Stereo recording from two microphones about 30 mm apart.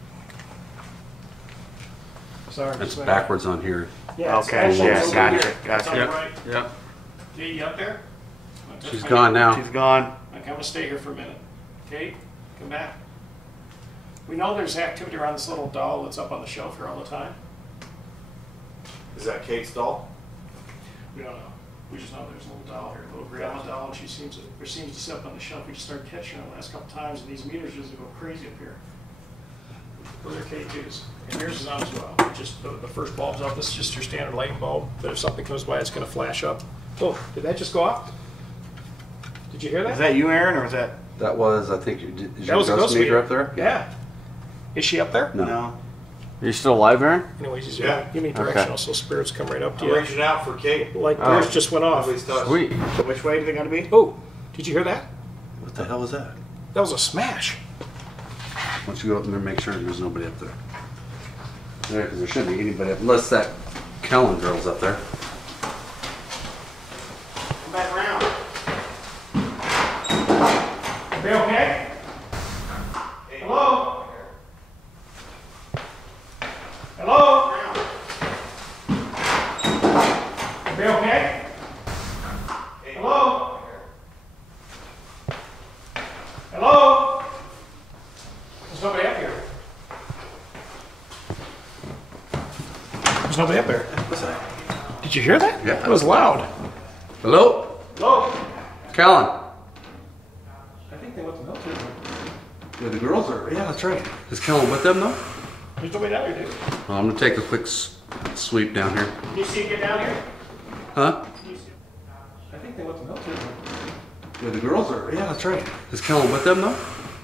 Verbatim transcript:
Sorry. It's backwards on here. Yeah, okay, yeah, gotcha, gotcha. Yep, right. Yep. Kate, you up there? She's gone now. She's gone. Okay, I'm going to stay here for a minute. Kate, come back. We know there's activity around this little doll that's up on the shelf here all the time. Is that Kate's doll? We don't know. We just know there's a little doll here, a little grandma doll, and she seems to, or seems to sit up on the shelf. We just started catching her the last couple times, and these meters just go crazy up here. Those are K twos. And yours is on as well. Just the, the first bulb's up. This is just your standard light bulb, but if something comes by, it's going to flash up. Oh, did that just go off? Did you hear that? Is that you, Aaron, or is that? That was, I think, is that your was ghost, ghost meter up there? Yeah. Is she up there? No. no. Are you still alive, Aaron? Anyways, he's yeah. Give me directional, okay. So spirits come right up to you. I'm reaching out for Kate. Like oh. Yours just went off. Sweet. So which way are they going to be? Oh, did you hear that? What the hell was that? That was a smash. Why don't you go up there and make sure there's nobody up there? There, because there shouldn't be anybody up, unless that Kellen girl's up there. Come back around. Are they okay? Hello? Hello? Are they okay? Hello? Hello? There's nobody up here. There's nobody up there. What's that? Did you hear that? Yeah. That was loud. Hello? Hello? Callan. I think they went to military. Yeah, the girls are. Yeah, that's right. Is Callan with them though? There's nobody down here, dude. Well, I'm going to take a quick sweep down here. Can you see it get down here? Huh? Can you see it? I think they went to military. Yeah, the girls are. Yeah, that's right. Is Callan with them though?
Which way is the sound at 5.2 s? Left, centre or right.
Left.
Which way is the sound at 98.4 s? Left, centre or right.
Centre.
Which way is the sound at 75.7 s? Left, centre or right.
Centre.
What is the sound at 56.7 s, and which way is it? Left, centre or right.
Speech, centre.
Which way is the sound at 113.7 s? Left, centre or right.
Centre.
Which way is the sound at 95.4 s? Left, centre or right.
Centre.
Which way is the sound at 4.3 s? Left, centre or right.
Centre.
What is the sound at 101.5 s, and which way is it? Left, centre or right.
Drawer open or close, left.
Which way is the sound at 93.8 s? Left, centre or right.
Centre.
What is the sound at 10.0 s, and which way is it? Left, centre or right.
Speech, centre.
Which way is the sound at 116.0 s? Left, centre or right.
Centre.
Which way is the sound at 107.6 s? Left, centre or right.
Centre.